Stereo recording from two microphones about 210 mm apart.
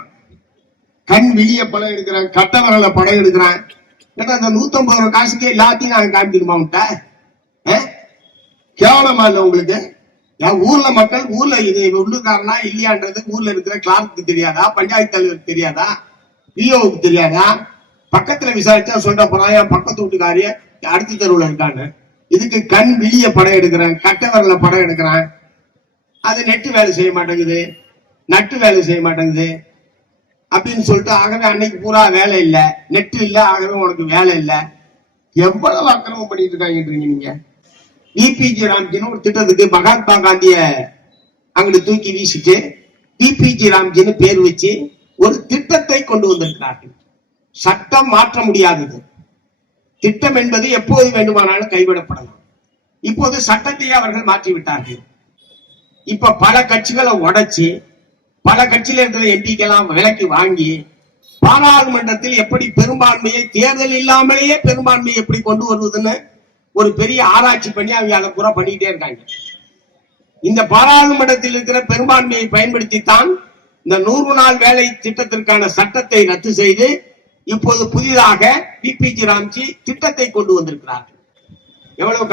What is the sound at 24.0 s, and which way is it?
A man's voice, 20° left (ahead or behind).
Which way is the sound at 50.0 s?
25° left (ahead or behind).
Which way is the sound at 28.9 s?
20° left (ahead or behind).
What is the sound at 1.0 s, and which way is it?
A man's voice, 20° left (ahead or behind).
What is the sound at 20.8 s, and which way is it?
A man's voice, 20° left (ahead or behind).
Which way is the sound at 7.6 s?
20° left (ahead or behind).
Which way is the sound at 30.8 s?
20° left (ahead or behind).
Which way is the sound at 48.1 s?
25° left (ahead or behind).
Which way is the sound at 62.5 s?
25° left (ahead or behind).